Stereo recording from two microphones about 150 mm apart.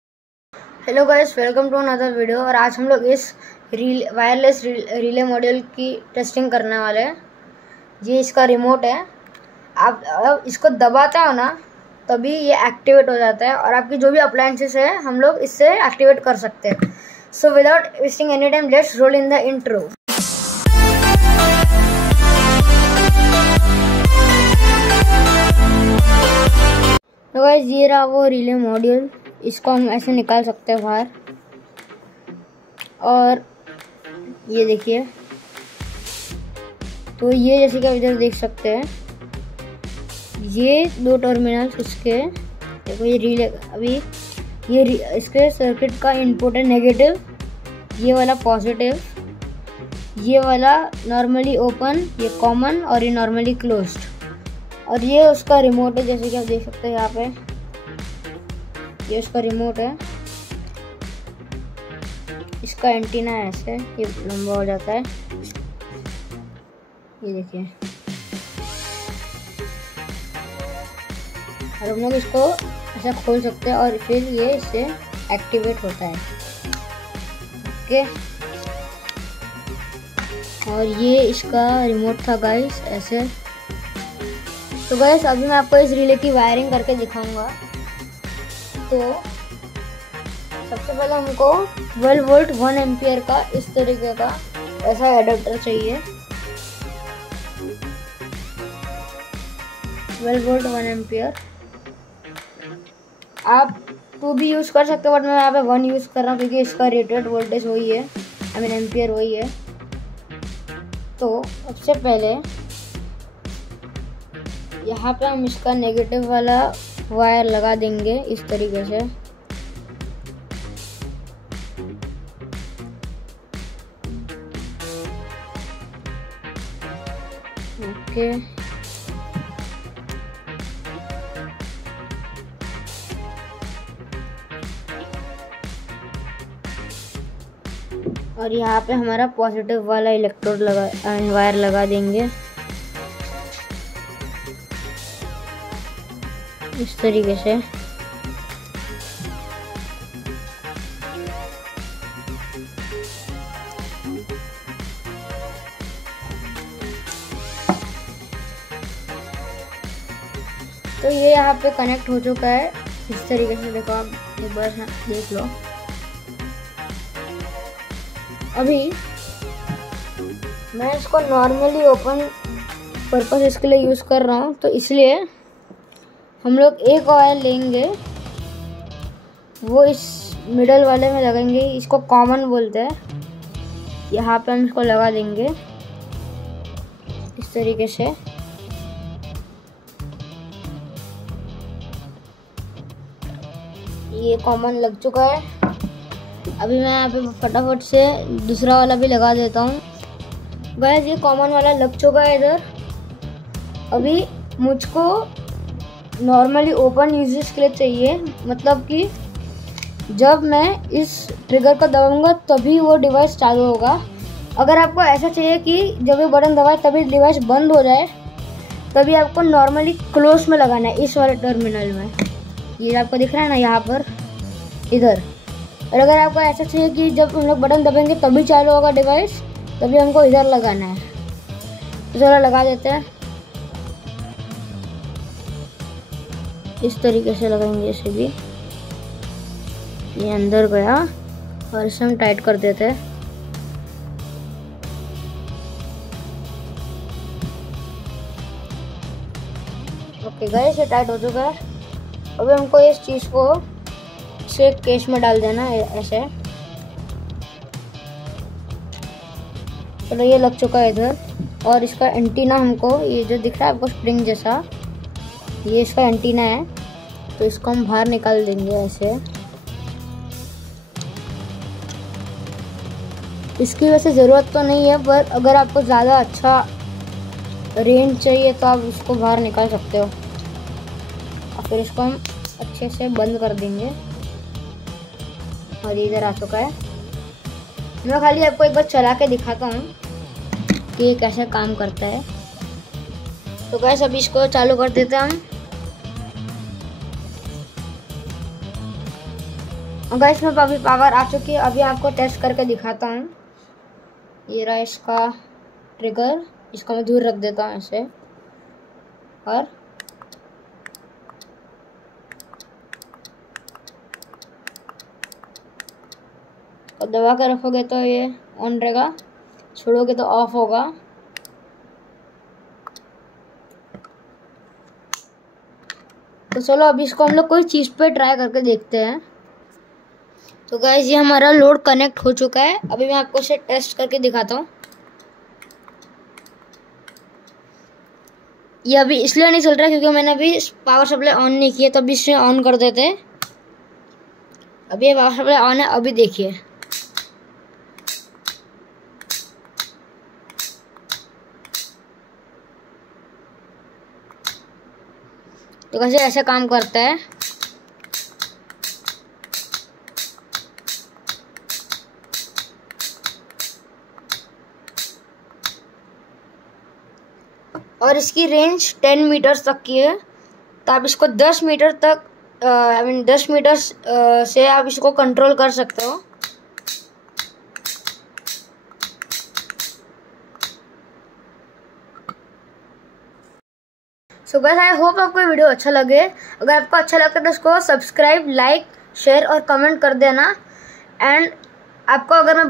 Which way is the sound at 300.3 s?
10° left (ahead or behind).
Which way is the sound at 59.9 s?
Centre (ahead or behind).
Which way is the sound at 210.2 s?
20° left (ahead or behind).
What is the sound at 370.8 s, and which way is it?
Speech, 60° left (ahead or behind).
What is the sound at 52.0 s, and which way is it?
Speech, centre (ahead or behind).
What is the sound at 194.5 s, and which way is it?
Speech, 40° left (ahead or behind).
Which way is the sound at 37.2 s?
20° left (ahead or behind).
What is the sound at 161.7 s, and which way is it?
A woman's voice, 20° left (ahead or behind).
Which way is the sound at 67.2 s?
20° left (ahead or behind).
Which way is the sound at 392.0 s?
Centre (ahead or behind).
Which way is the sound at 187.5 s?
30° left (ahead or behind).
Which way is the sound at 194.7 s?
30° left (ahead or behind).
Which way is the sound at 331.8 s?
40° left (ahead or behind).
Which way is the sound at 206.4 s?
20° left (ahead or behind).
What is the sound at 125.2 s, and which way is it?
Music, centre (ahead or behind).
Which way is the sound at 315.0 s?
30° left (ahead or behind).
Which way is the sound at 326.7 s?
30° left (ahead or behind).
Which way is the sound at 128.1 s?
25° left (ahead or behind).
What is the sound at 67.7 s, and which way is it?
Music, centre (ahead or behind).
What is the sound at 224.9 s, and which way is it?
Music, 20° left (ahead or behind).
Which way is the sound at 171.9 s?
Centre (ahead or behind).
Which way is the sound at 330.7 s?
55° left (ahead or behind).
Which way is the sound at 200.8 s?
40° left (ahead or behind).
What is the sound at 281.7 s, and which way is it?
Speech, 20° left (ahead or behind).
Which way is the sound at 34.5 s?
15° left (ahead or behind).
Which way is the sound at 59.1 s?
20° left (ahead or behind).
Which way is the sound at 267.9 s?
25° left (ahead or behind).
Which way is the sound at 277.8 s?
25° left (ahead or behind).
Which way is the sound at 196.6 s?
30° left (ahead or behind).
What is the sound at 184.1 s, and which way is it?
A woman's voice, 15° left (ahead or behind).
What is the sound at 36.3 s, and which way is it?
Music, centre (ahead or behind).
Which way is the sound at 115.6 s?
25° left (ahead or behind).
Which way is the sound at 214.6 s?
15° left (ahead or behind).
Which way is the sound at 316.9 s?
40° left (ahead or behind).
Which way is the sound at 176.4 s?
30° left (ahead or behind).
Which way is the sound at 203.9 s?
15° left (ahead or behind).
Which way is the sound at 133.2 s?
Centre (ahead or behind).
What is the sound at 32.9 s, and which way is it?
Speech, 20° left (ahead or behind).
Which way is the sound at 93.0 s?
25° left (ahead or behind).